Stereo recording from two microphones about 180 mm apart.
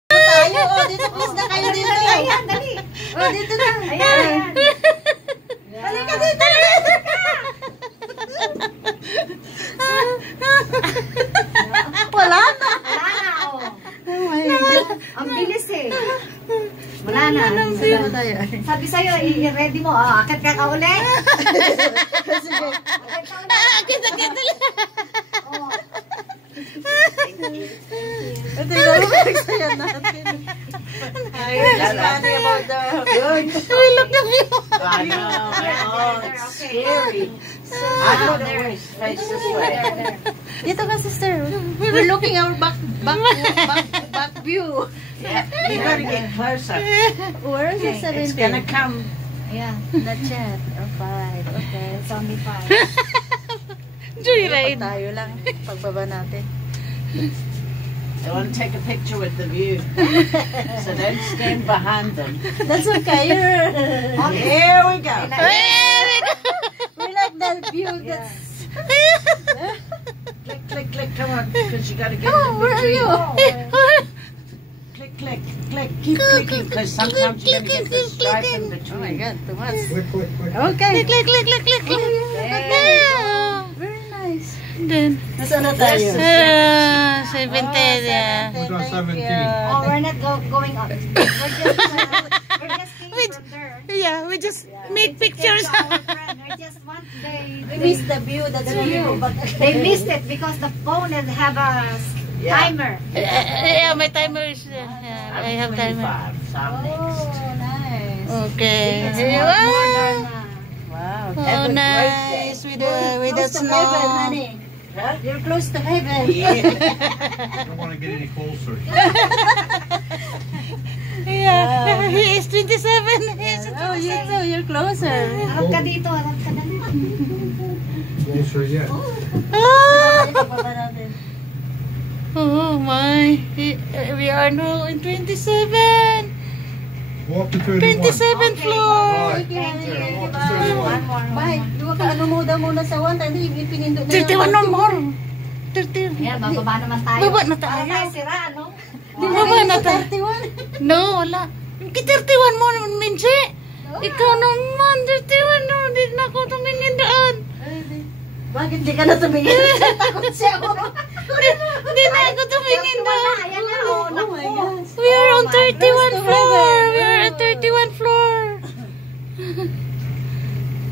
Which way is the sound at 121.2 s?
15° right (ahead or behind).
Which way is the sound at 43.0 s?
Centre (ahead or behind).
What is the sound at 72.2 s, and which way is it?
Speech, centre (ahead or behind).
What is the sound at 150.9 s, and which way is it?
Speech, centre (ahead or behind).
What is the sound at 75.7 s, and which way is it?
Speech, 25° left (ahead or behind).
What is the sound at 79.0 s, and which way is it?
Speech, 5° left (ahead or behind).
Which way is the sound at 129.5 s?
5° left (ahead or behind).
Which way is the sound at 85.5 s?
5° left (ahead or behind).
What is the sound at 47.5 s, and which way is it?
A woman's voice, 5° left (ahead or behind).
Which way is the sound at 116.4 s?
10° right (ahead or behind).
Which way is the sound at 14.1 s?
15° left (ahead or behind).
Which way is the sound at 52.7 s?
5° left (ahead or behind).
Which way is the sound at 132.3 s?
5° left (ahead or behind).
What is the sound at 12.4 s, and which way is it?
Snicker, 15° left (ahead or behind).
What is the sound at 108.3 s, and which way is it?
Speech, 10° right (ahead or behind).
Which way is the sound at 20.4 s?
15° left (ahead or behind).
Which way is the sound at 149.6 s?
5° right (ahead or behind).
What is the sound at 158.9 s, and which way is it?
Speech, centre (ahead or behind).